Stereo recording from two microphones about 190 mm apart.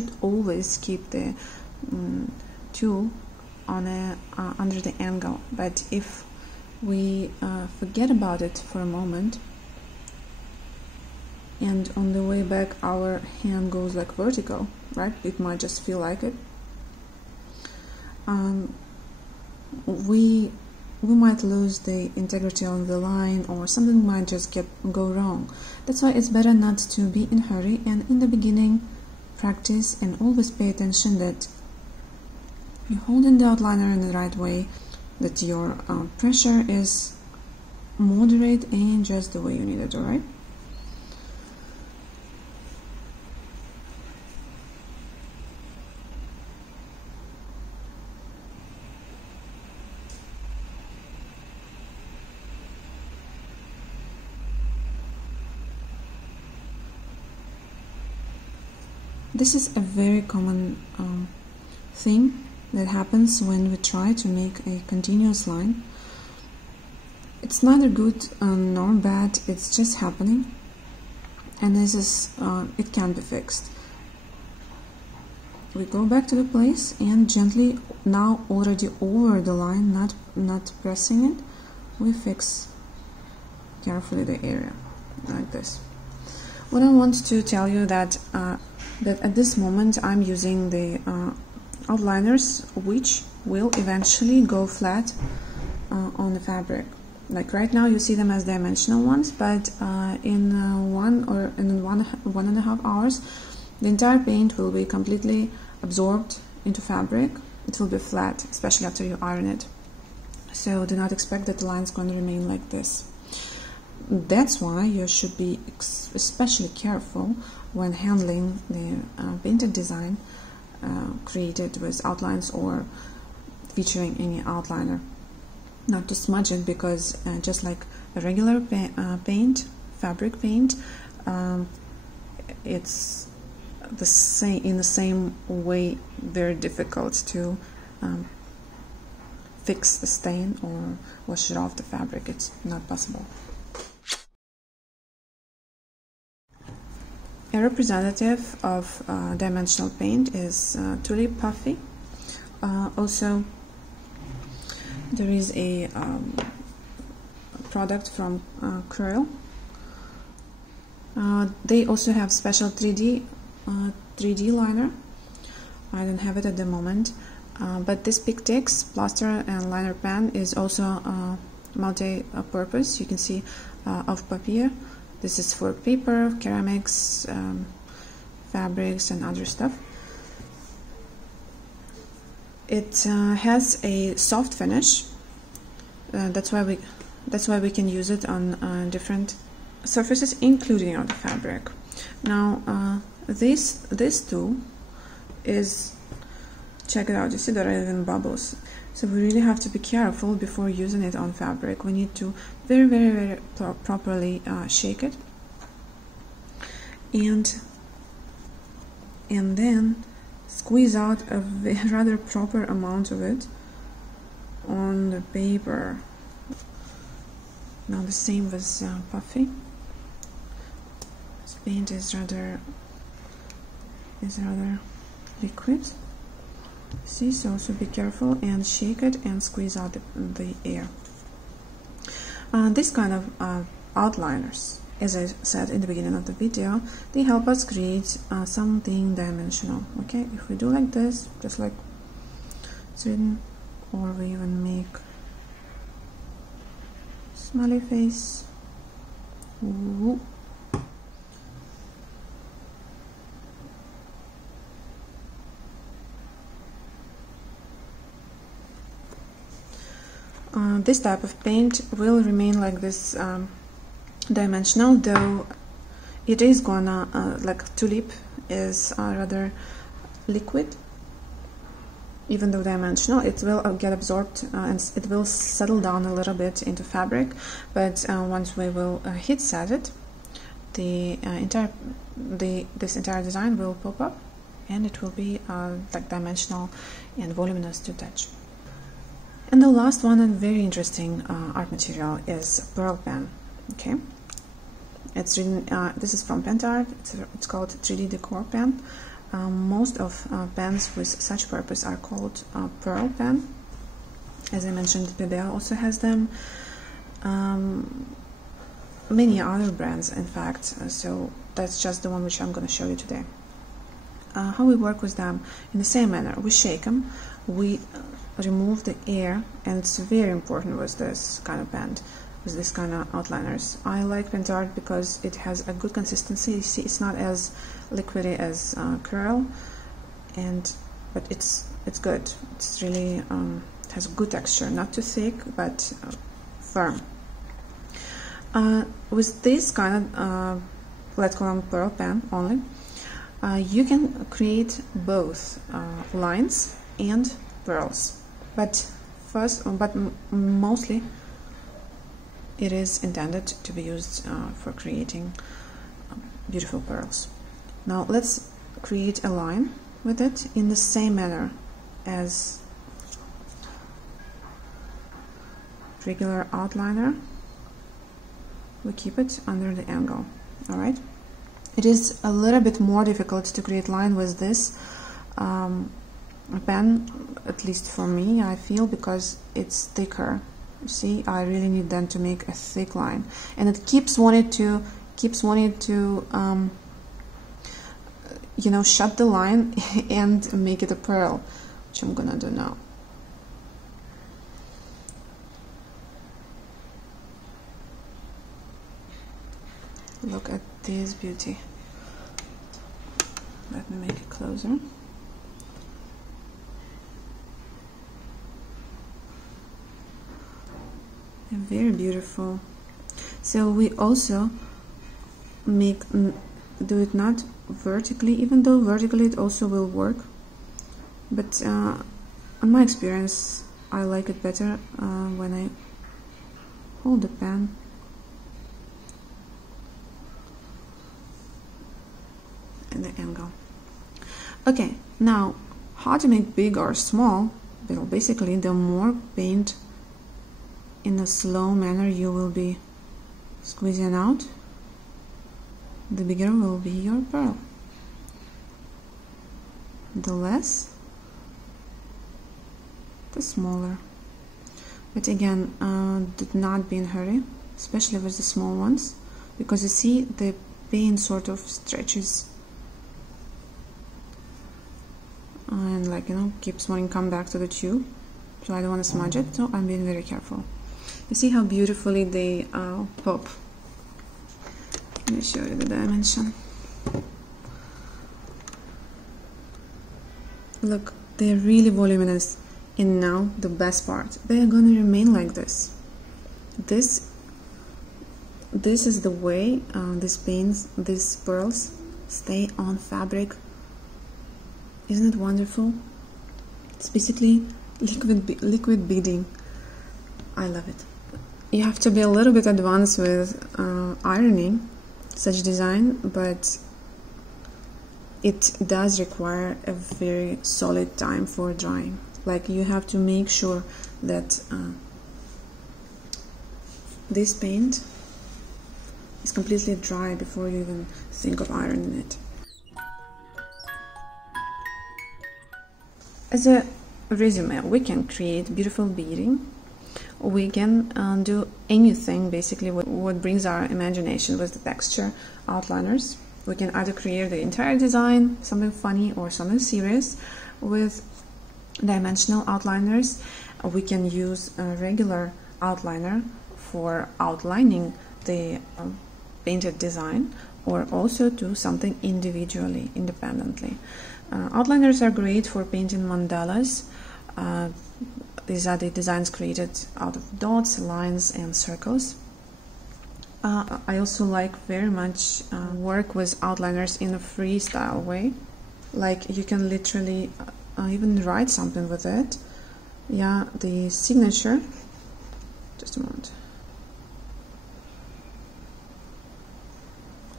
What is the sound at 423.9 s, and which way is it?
A woman's voice, 10° right (ahead or behind).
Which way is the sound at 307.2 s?
5° right (ahead or behind).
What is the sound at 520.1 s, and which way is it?
Speech, 10° left (ahead or behind).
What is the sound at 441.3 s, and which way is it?
A woman's voice, 5° right (ahead or behind).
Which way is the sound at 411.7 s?
5° right (ahead or behind).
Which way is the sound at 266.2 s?
10° right (ahead or behind).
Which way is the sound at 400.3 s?
20° right (ahead or behind).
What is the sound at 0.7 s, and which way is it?
Speech, 10° left (ahead or behind).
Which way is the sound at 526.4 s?
15° left (ahead or behind).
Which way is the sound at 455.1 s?
5° right (ahead or behind).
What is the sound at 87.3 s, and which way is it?
Speech, centre (ahead or behind).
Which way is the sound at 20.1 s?
20° left (ahead or behind).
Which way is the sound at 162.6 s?
20° left (ahead or behind).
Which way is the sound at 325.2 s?
10° right (ahead or behind).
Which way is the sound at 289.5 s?
5° right (ahead or behind).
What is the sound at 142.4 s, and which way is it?
Speech, 25° left (ahead or behind).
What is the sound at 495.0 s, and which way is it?
A woman's voice, 15° left (ahead or behind).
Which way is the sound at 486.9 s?
10° left (ahead or behind).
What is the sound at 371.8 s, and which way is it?
A woman's voice, 20° right (ahead or behind).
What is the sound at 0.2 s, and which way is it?
Speech, 25° left (ahead or behind).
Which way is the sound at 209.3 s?
10° left (ahead or behind).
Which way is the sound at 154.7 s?
30° left (ahead or behind).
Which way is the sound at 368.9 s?
10° right (ahead or behind).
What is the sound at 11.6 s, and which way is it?
Speech, 25° left (ahead or behind).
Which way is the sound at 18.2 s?
20° left (ahead or behind).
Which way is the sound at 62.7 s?
25° left (ahead or behind).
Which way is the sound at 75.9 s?
25° left (ahead or behind).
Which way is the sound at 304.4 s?
5° right (ahead or behind).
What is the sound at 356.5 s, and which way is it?
A woman's voice, 10° right (ahead or behind).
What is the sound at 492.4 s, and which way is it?
A woman's voice, 10° left (ahead or behind).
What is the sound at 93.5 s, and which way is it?
A woman's voice, 5° left (ahead or behind).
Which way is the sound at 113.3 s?
25° left (ahead or behind).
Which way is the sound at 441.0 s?
5° right (ahead or behind).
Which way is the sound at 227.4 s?
10° right (ahead or behind).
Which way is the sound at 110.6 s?
10° left (ahead or behind).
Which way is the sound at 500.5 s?
15° left (ahead or behind).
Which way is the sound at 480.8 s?
5° left (ahead or behind).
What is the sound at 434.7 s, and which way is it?
A woman's voice, 5° right (ahead or behind).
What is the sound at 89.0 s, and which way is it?
A woman's voice, 20° left (ahead or behind).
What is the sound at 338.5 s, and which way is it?
A woman's voice, 10° right (ahead or behind).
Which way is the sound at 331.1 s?
10° right (ahead or behind).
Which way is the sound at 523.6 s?
Centre (ahead or behind).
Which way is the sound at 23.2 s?
20° left (ahead or behind).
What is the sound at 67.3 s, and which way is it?
Speech, 25° left (ahead or behind).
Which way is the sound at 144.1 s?
Centre (ahead or behind).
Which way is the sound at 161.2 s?
15° left (ahead or behind).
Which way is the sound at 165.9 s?
25° left (ahead or behind).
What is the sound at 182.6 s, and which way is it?
Speech, 10° left (ahead or behind).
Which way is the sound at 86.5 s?
20° left (ahead or behind).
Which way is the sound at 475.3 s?
Centre (ahead or behind).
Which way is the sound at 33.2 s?
25° left (ahead or behind).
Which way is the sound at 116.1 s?
25° left (ahead or behind).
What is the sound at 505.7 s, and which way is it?
A woman's voice, 10° left (ahead or behind).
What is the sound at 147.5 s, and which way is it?
A woman's voice, 10° left (ahead or behind).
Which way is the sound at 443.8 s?
5° right (ahead or behind).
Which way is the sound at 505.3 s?
15° left (ahead or behind).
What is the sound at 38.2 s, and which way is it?
A woman's voice, 25° left (ahead or behind).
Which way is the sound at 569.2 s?
10° right (ahead or behind).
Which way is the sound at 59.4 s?
25° left (ahead or behind).